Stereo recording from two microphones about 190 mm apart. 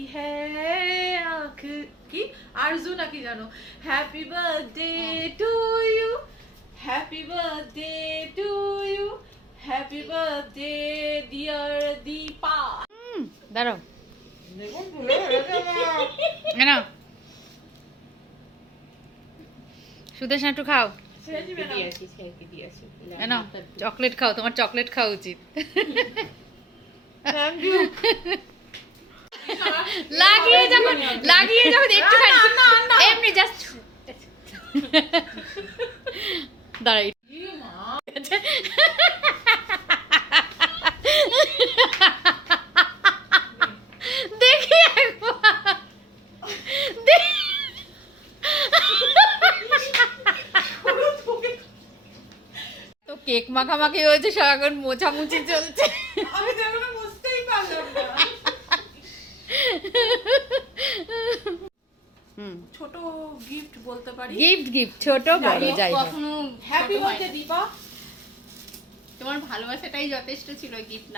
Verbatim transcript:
কি আরজু নাকি জানো, happy birthday to you, happy birthday to you, happy birthday dear Dipa. দাঁড়াও না সুদেশ একটু খাও, চকলেট খাও, তোমার চকলেট খাওয়া উচিত। লাগিয়ে যখন লাগিয়ে যখন একটুখানি এমনি জাস্ট দাঁড়াই দেখি তো কেক মাখামাখি হয়েছে, এখন মোছামুছি চলছে। আমি তো এখনো বুঝতেই পারলাম না। ছোট গিফট বলতে পারি, গিফট গিফট ছোট বড় যাই হোক, কখনো হ্যাপি বার্থডে দীপা, তোমার ভালোবাসাটাই যথেষ্ট ছিল গিফট না।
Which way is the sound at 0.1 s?
5° right (ahead or behind).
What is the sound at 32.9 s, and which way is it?
A woman's voice, centre (ahead or behind).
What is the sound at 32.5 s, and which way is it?
A woman's voice, 20° left (ahead or behind).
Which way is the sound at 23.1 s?
15° left (ahead or behind).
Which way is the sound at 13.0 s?
5° left (ahead or behind).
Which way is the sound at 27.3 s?
15° left (ahead or behind).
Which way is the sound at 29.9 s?
Centre (ahead or behind).